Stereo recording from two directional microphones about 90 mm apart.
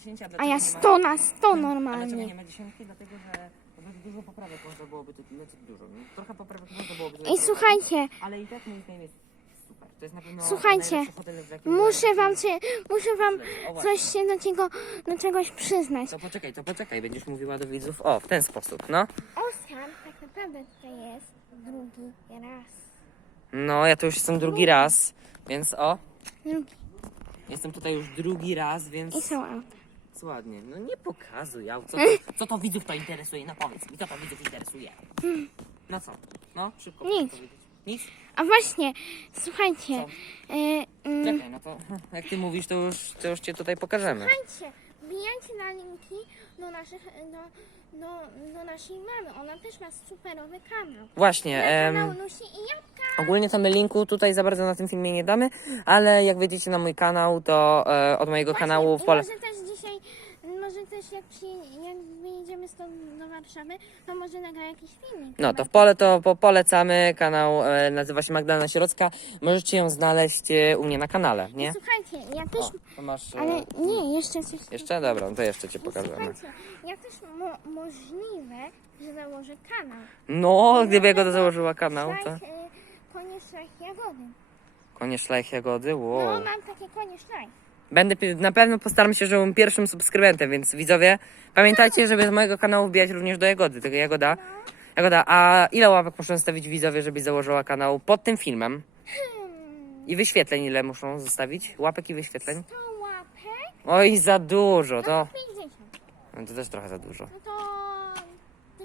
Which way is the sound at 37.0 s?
Centre (ahead or behind).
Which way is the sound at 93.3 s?
10° left (ahead or behind).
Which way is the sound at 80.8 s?
25° left (ahead or behind).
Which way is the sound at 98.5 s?
10° left (ahead or behind).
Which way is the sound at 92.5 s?
30° left (ahead or behind).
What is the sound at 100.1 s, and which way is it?
Speech, 35° left (ahead or behind).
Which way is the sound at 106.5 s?
30° left (ahead or behind).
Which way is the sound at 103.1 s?
30° left (ahead or behind).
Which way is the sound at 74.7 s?
Centre (ahead or behind).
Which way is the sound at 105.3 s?
45° left (ahead or behind).